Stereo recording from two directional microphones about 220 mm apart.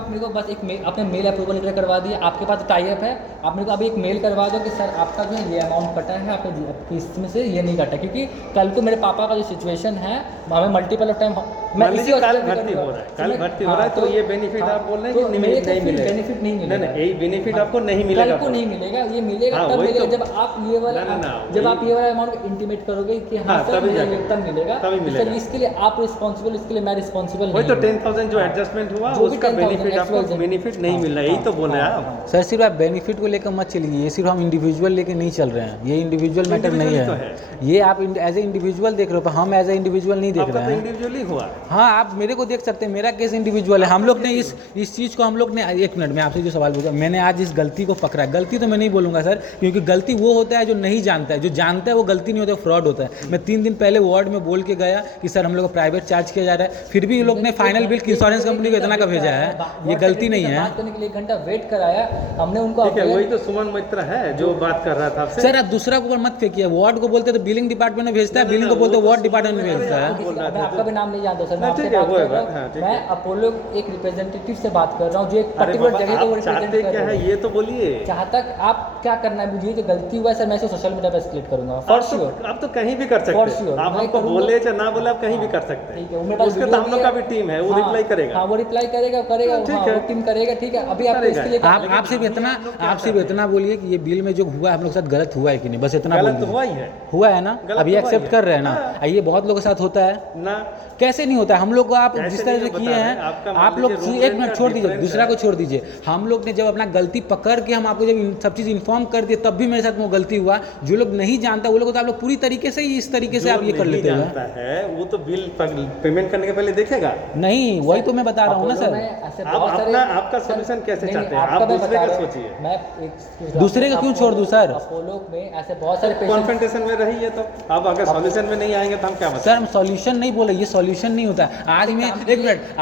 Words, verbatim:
मेरे को बस एक मेल, आपने मेल अप्रूवल लेटर करवा दिया, आपके पास टाई अप है, आप मेरे को अभी एक मेल करवा दो कि सर आपका जो है ये अमाउंट कटा है, आपके किस्त में से ये नहीं कटा, क्योंकि कल को मेरे पापा का जो सिचुएशन है हमें मल्टीपल ऑफ टाइम मैं इसी कल भर्ती हो रहा है कल भर्ती हो रहा है तो ये बेनिफिट आप बोल रहे हैं कि नहीं मिलेगा, बेनिफिट नहीं मिलेगा, नहीं यही बेनिफिट आपको नहीं मिलेगा, कल को नहीं मिलेगा, ये मिलेगा तब मिलेगा जब आप ये वाला जब आप ये वाला अमाउंट इंटीमेट करोगे कि हाँ सर तब मिलेगा, तभी मिलेगा। इसके लिए आप रिस्पॉन्सिबल, इसके लिए मैं रिस्पॉन्सिबल नहीं। वही तो टेन थाउजेंड जो एडजस्टमेंट हुआ उसका बेनिफिट आपको बेनिफिट नहीं मिल रहा है, यही तो बोल रहे हैं आप। सर सिर्फ आप बेनिफिट को लेकर मत चलिए, ये सिर्फ हम इंडिविजुअल लेके नहीं चल रहे हैं, ये इंडिविजुअल मैटर नहीं है, ये आप एज ए इंडिविजुअल देख रहे हो, हम एज ए इंडिविजुअल नहीं देख रहे हैं। इंडिविजुअली हुआ, हाँ आप मेरे को देख सकते हैं, मेरा केस इंडिविजुअल है। हम लोग ने इस इस चीज़ को हम लोग ने एक मिनट में आपसे जो सवाल पूछा, मैंने आज इस गलती को पकड़ा, गलती तो मैं नहीं बोलूँगा सर, क्योंकि गलती वो होता है जो नहीं जानता है, जो जानता है वो गलती नहीं होता, फ्रॉड होता है। मैं तीन दिन पहले वार्ड में बोल के गया कि सर हम लोग को प्राइवेट चार्ज किया जा रहा है, फिर भी ये लोग ने फाइनल बिल इंश्योरेंस कंपनी को इतना का भेजा है, ये गलती नहीं है। बात करने के लिए एक घंटा वेट कराया हमने उनको, वही तो सुमन मित्र है जो बात कर रहा था आपसे। सर आप दूसरा को मत फेंकिए, वार्ड को बोलते तो बिलिंग डिपार्टमेंट में भेजता है, बिलिंग को बोलते वार्ड डिपार्टमेंट में भेजता है। मैं आपका भी नाम नहीं जानता सर, मैं आपसे बात कर रहा हूं, मैं अपोलो एक रिप्रेजेंटेटिव से बात कर रहा हूं जो एक पर्टिकुलर जगह को रिप्रेजेंट कर रहा है। ये तो बोलिए जहां तक आप क्या करना है मुझे, जो गलती हुआ है सर मैं इसे सोशल मीडिया पे एस्केलेट करूंगा फॉर श्योर। आप तो कहीं भी कर सकते हैं, आप हमको बोले चाहे ना बोले आप कहीं भी कर सकते हैं, ठीक है। उसके तो हम लोग का भी टीम है, वो रिप्लाई करेगा, हां वो रिप्लाई करेगा करेगा वो टीम करेगा, ठीक है। अभी आप इसके लिए आप आपसे भी इतना आपसे भी इतना बोलिए कि ये बिल में जो हुआ हम लोग के साथ गलत हुआ है कि नहीं, बस इतना गलत हुआ ही है, हुआ है ना, अभी एक्सेप्ट कर रहे हैं ना। ये बहुत लोगों के साथ होता है ना, कैसे नहीं होता है। हम लोग को आप जिस तरह से किए हैं आप लोग, एक मिनट छोड़ दीजिए, दूसरा को छोड़ दीजिए, हम लोग ने जब अपना गलती पकड़ के हम आपको जब सब चीज़ इन्फॉर्म कर दिए तब भी मेरे साथ वो गलती हुआ। जो लोग नहीं जानता वो लोग तो आप लोग पूरी तरीके से ही इस तरीके से आप ये कर लेते हैं, वो तो बिल पेमेंट करने के पहले देखेगा नहीं, वही तो मैं बता रहा हूँ ना सर। आपका सोल्यूशन कैसे चाहते हैं आप, दूसरे का सोचिए, मैं दूसरे का क्यों छोड़ दूं सर। अपोलो में ऐसे बहुत सारे कॉन्फ्रेंटेशन में रही है, तो आप अगर सॉल्यूशन में नहीं आएंगे तो हम क्या बताएं सर। हम सॉल्यूशन नहीं बोले, ये सॉल्यूशन नहीं होता। आज मैं एक मिनट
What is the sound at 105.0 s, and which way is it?
A man's voice, 50° left (ahead or behind).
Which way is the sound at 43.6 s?
70° left (ahead or behind).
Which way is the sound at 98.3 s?
75° left (ahead or behind).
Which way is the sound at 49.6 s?
50° left (ahead or behind).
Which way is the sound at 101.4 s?
85° left.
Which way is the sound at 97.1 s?
45° left (ahead or behind).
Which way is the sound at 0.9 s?
30° left (ahead or behind).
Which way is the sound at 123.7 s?
70° left (ahead or behind).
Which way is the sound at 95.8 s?
90° left.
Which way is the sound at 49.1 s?
35° left (ahead or behind).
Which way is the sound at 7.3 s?
30° left (ahead or behind).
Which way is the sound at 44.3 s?
50° left (ahead or behind).